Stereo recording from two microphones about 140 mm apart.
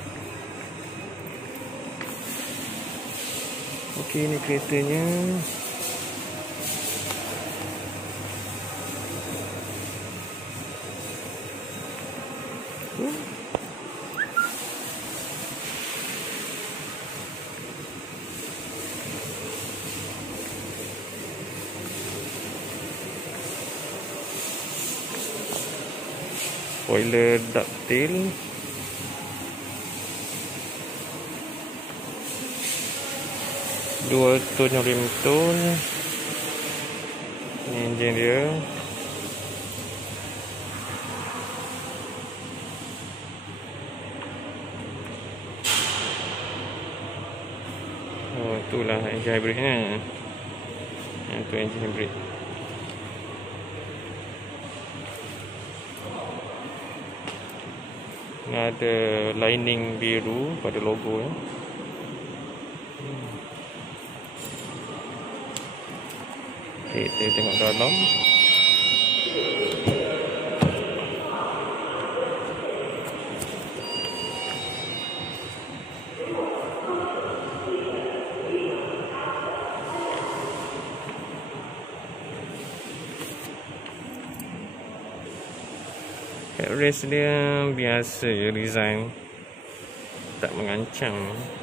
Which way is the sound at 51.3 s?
10° left (ahead or behind).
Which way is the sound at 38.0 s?
20° left (ahead or behind).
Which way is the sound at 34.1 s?
Centre (ahead or behind).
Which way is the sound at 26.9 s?
10° left (ahead or behind).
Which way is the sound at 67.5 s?
Centre (ahead or behind).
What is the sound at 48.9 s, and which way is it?
A man's voice, 10° left (ahead or behind).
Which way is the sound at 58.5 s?
20° left (ahead or behind).